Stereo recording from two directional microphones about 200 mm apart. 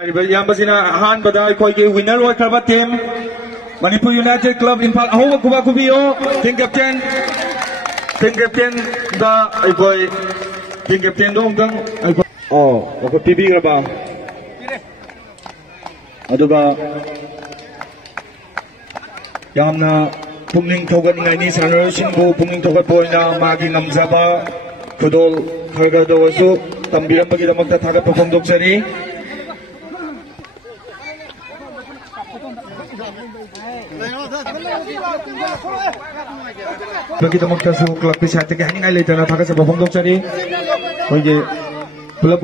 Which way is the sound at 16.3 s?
40° right (ahead or behind).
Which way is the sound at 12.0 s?
25° right (ahead or behind).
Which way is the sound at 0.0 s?
25° right (ahead or behind).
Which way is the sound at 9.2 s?
20° right (ahead or behind).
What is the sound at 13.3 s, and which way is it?
A man's voice, 45° right (ahead or behind).